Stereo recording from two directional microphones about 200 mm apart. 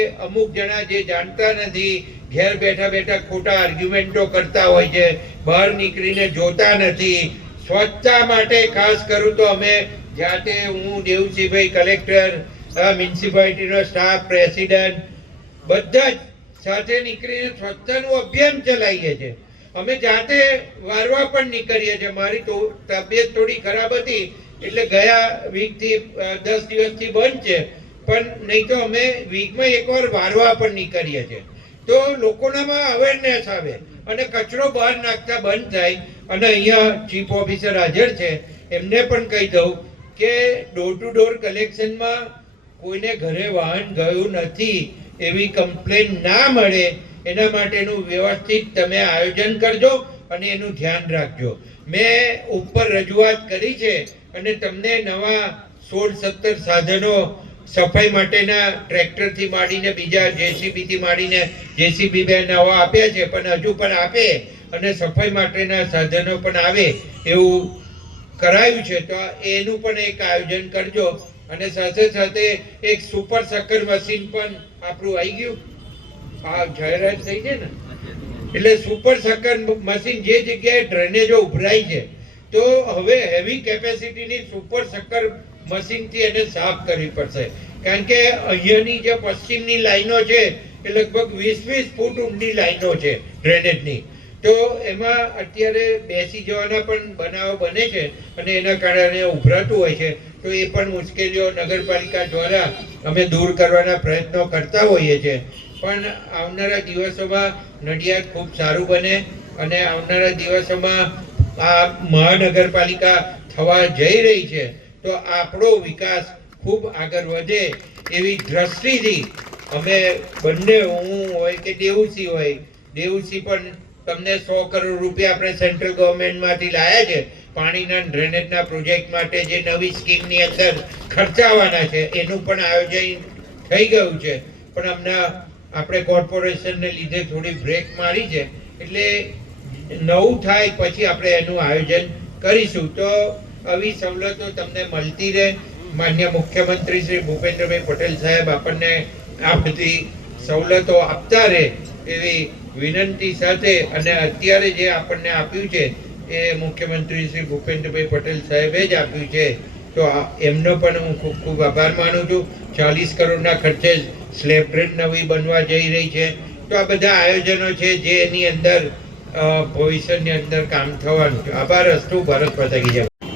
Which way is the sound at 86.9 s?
45° left (ahead or behind).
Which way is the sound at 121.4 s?
45° left (ahead or behind).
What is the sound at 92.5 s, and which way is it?
A man's voice, 45° left (ahead or behind).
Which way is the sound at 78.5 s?
45° left (ahead or behind).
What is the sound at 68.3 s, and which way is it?
A man's voice, 45° left (ahead or behind).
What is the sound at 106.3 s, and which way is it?
A man's voice, 45° left (ahead or behind).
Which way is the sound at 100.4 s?
45° left (ahead or behind).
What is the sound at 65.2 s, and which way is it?
A man's voice, 45° left (ahead or behind).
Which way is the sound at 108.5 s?
45° left (ahead or behind).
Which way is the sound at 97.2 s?
45° left (ahead or behind).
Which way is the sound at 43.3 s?
45° left (ahead or behind).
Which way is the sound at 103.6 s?
45° left (ahead or behind).